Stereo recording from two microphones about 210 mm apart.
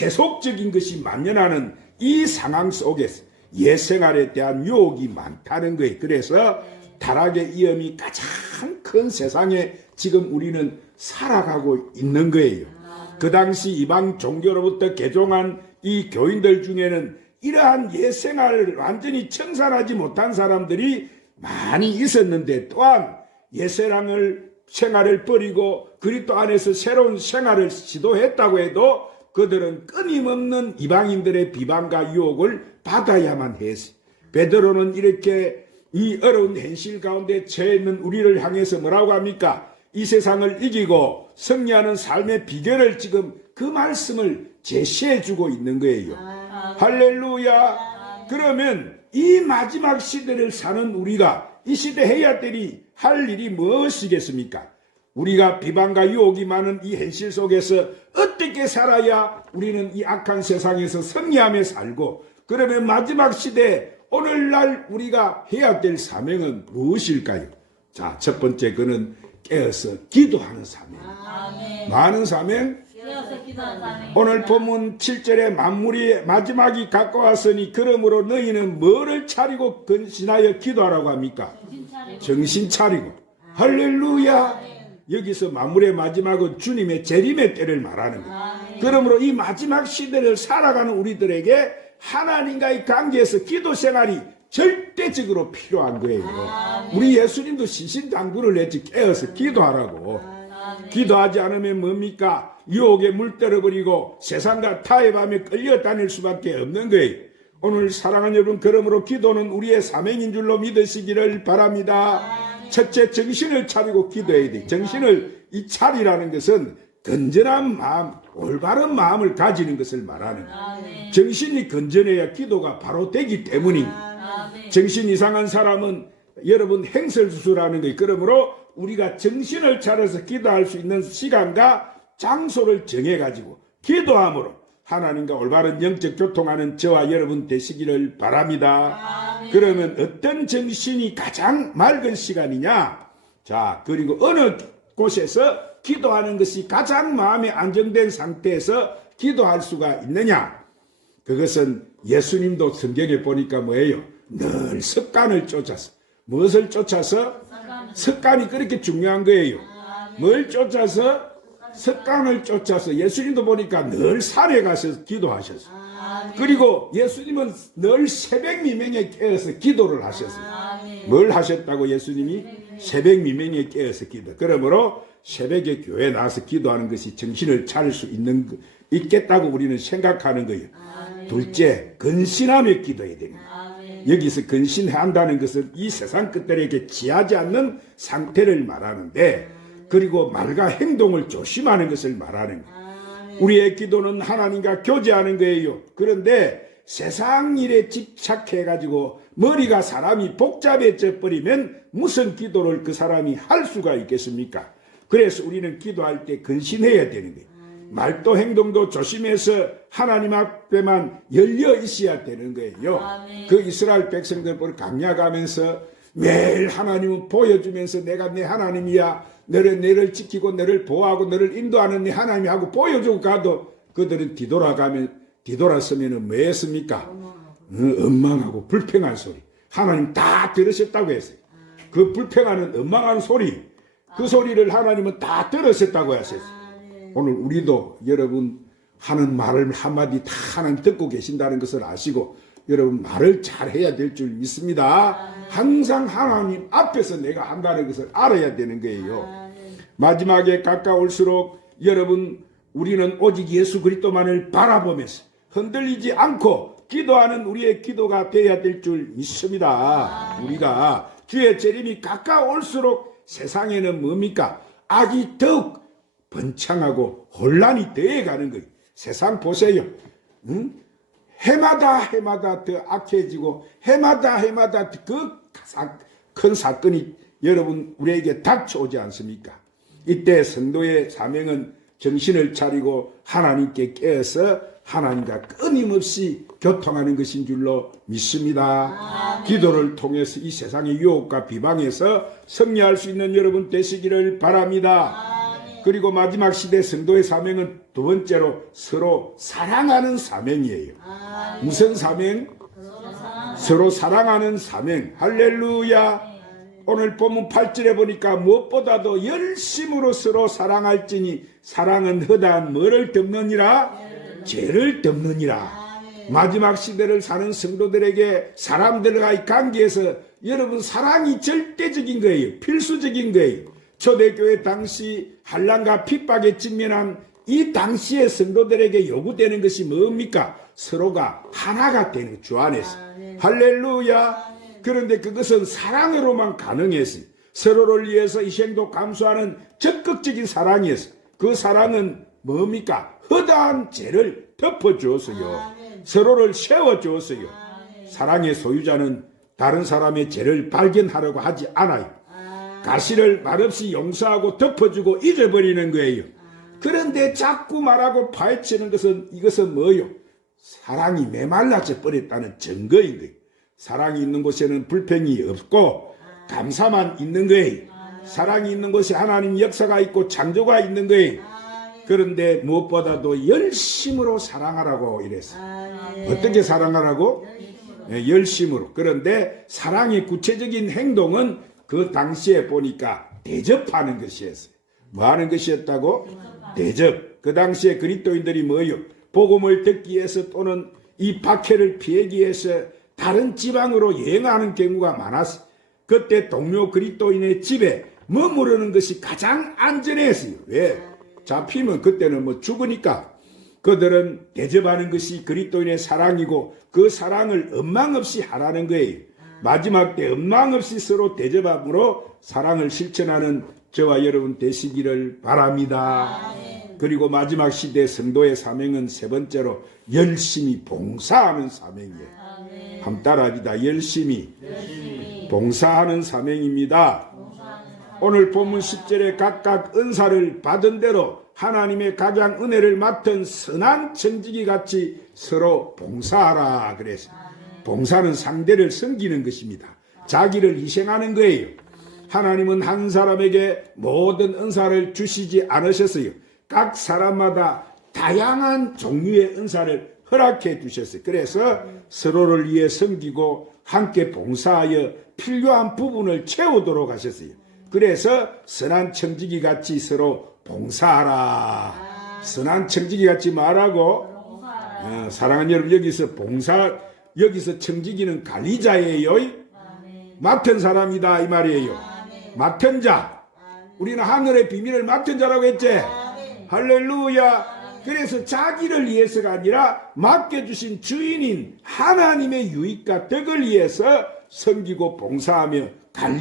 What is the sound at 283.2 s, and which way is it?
Speech, 50° left (ahead or behind).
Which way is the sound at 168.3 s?
85° left.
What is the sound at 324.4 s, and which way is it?
A man's voice, 55° left (ahead or behind).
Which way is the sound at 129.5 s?
60° left (ahead or behind).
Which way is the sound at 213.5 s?
60° left (ahead or behind).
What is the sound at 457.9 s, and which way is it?
Speech, 55° left (ahead or behind).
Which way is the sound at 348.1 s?
60° left (ahead or behind).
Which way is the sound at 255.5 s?
55° left (ahead or behind).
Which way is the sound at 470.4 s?
60° left (ahead or behind).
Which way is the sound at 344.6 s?
60° left (ahead or behind).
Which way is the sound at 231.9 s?
60° left (ahead or behind).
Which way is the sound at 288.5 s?
55° left (ahead or behind).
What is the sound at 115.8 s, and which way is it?
A man's voice, 55° left (ahead or behind).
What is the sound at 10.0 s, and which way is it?
Speech, 70° left (ahead or behind).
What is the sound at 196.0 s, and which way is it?
A man's voice, 65° left (ahead or behind).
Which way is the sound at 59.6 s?
65° left (ahead or behind).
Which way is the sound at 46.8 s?
60° left (ahead or behind).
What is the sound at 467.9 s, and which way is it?
Speech, 55° left (ahead or behind).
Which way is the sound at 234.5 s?
55° left (ahead or behind).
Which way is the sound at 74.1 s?
65° left (ahead or behind).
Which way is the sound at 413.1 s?
60° left (ahead or behind).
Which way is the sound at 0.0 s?
55° left (ahead or behind).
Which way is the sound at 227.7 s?
60° left (ahead or behind).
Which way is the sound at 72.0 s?
65° left (ahead or behind).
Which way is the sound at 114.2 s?
60° left (ahead or behind).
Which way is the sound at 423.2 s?
60° left (ahead or behind).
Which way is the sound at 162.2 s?
65° left (ahead or behind).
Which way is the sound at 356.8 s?
50° left (ahead or behind).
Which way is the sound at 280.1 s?
60° left (ahead or behind).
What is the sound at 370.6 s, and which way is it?
Speech, 65° left (ahead or behind).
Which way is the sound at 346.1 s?
60° left (ahead or behind).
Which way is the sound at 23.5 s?
55° left (ahead or behind).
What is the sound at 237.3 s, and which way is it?
A man's voice, 70° left (ahead or behind).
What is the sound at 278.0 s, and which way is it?
A man's voice, 60° left (ahead or behind).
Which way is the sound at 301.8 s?
65° left (ahead or behind).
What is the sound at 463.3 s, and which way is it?
Speech, 60° left (ahead or behind).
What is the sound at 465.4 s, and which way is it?
Speech, 60° left (ahead or behind).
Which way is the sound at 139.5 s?
60° left (ahead or behind).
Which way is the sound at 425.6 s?
60° left (ahead or behind).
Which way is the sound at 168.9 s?
65° left (ahead or behind).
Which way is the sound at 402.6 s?
55° left (ahead or behind).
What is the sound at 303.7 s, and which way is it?
Speech, 60° left (ahead or behind).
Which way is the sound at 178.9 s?
60° left (ahead or behind).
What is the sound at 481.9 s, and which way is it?
Speech, 55° left (ahead or behind).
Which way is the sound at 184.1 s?
60° left (ahead or behind).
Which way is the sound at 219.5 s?
65° left (ahead or behind).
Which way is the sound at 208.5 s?
60° left (ahead or behind).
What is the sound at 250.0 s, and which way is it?
A man's voice, 60° left (ahead or behind).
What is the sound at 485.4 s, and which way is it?
Speech, 60° left (ahead or behind).